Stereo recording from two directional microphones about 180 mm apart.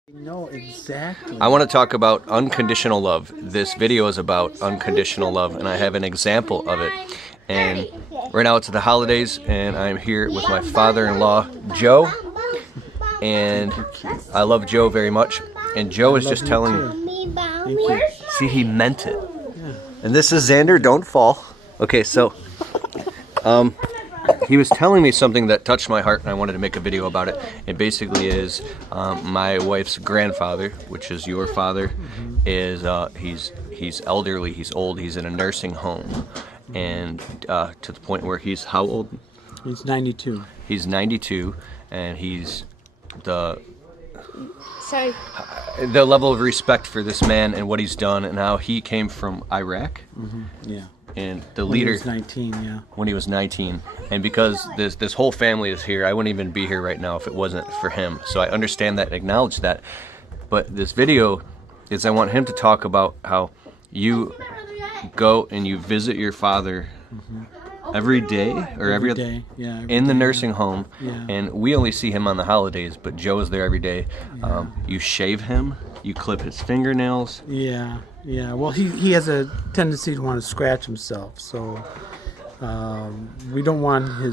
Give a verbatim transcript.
No, exactly. I want to talk about unconditional love. This video is about unconditional love, and I have an example of it. And right now it's the holidays, and I'm here with my father-in-law, Joe. And I love Joe very much. And Joe is just telling me. See, he meant it. Yeah. And this is Xander. Don't fall. Okay, so um, he was telling me something that touched my heart, and I wanted to make a video about it. It basically is um, my wife's grandfather, which is your father. Mm-hmm. Is uh, he's he's elderly. He's old. He's in a nursing home, and uh, to the point where he's how old? He's ninety-two. He's ninety-two, and he's the. Sorry. The level of respect for this man and what he's done, and how he came from Iraq. Mm-hmm. Yeah. And the when leader. When he was nineteen, yeah. When he was nineteen, and because this this whole family is here, I wouldn't even be here right now if it wasn't for him. So I understand that, and acknowledge that. But this video is I want him to talk about how you go and you visit your father. Mm-hmm. Every day or every, every day, yeah, every in the day, nursing home, yeah. And we only see him on the holidays, but Joe is there every day. Yeah. Um, you shave him, you clip his fingernails. Yeah, yeah. Well, he he has a tendency to want to scratch himself, so um, we don't want his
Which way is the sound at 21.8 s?
5° left (ahead or behind).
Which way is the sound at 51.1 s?
Centre (ahead or behind).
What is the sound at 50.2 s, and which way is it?
Speech, 25° left (ahead or behind).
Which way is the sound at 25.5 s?
5° right (ahead or behind).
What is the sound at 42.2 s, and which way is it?
Speech, 5° right (ahead or behind).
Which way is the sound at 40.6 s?
10° right (ahead or behind).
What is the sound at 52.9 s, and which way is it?
Speech, 20° right (ahead or behind).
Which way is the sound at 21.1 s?
20° left (ahead or behind).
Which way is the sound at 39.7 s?
30° left (ahead or behind).